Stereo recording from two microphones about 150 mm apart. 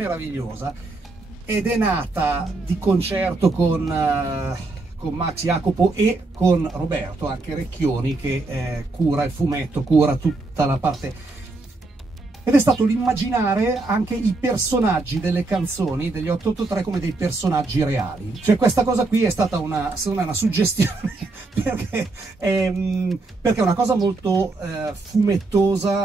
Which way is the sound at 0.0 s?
15° right (ahead or behind).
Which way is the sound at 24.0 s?
25° right (ahead or behind).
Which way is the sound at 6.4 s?
15° right (ahead or behind).